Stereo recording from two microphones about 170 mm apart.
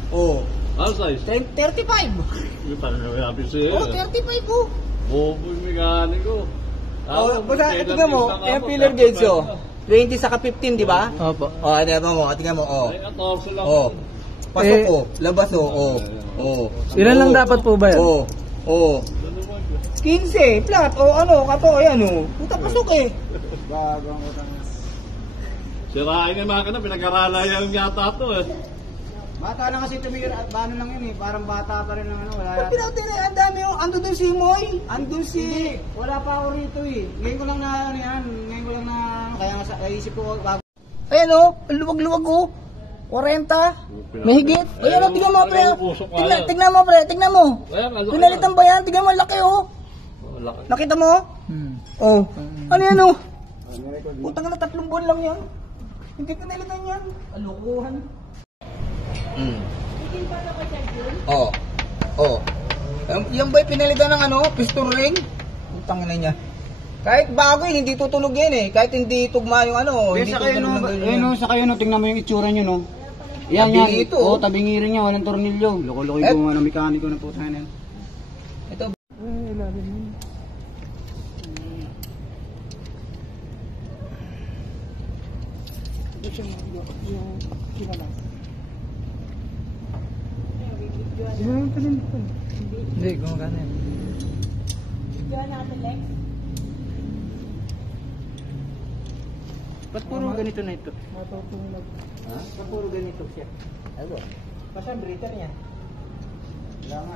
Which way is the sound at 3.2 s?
30° left (ahead or behind).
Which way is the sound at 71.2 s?
35° left (ahead or behind).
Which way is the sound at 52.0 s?
15° left (ahead or behind).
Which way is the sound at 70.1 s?
20° left (ahead or behind).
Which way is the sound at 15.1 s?
20° left (ahead or behind).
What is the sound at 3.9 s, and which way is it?
Speech, 20° left (ahead or behind).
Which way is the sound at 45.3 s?
40° left (ahead or behind).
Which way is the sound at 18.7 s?
10° left (ahead or behind).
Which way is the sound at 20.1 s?
10° left (ahead or behind).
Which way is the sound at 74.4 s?
35° left (ahead or behind).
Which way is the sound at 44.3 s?
25° left (ahead or behind).